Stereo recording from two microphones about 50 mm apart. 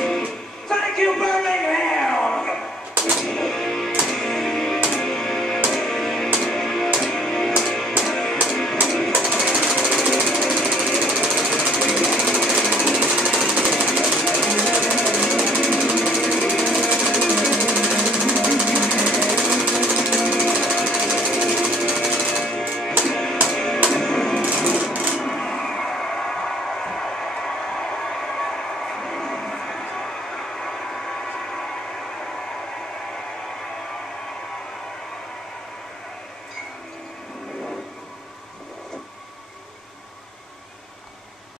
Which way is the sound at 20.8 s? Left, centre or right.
Centre.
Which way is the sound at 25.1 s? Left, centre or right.
Centre.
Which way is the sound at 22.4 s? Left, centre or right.
Centre.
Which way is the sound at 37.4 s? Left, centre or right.
Centre.